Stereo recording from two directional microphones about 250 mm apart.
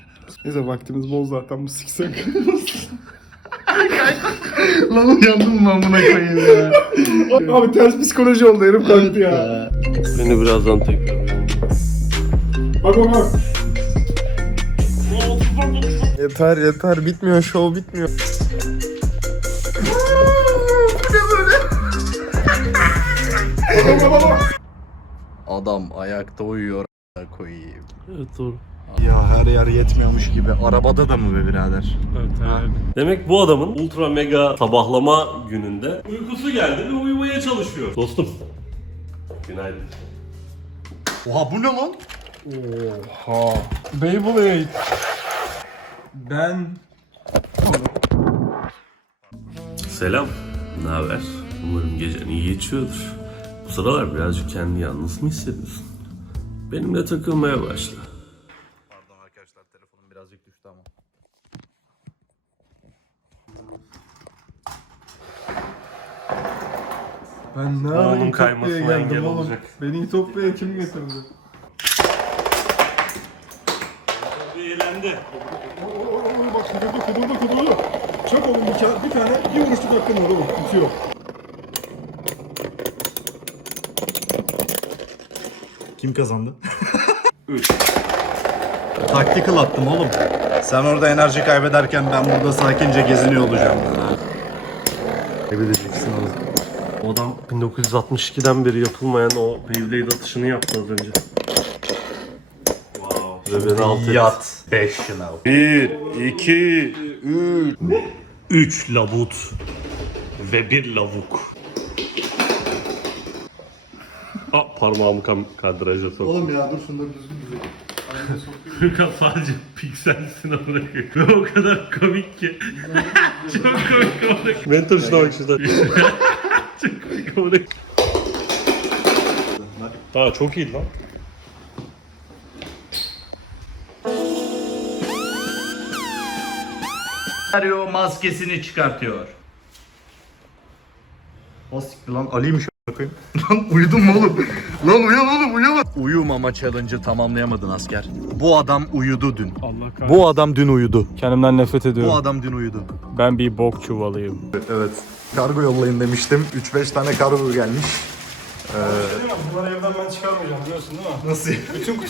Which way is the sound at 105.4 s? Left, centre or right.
Centre.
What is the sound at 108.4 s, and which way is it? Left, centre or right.
Speech, centre.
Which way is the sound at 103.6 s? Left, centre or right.
Centre.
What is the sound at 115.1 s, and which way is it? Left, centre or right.
Speech, centre.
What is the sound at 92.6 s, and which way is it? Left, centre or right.
Cutlery, centre.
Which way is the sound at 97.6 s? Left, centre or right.
Centre.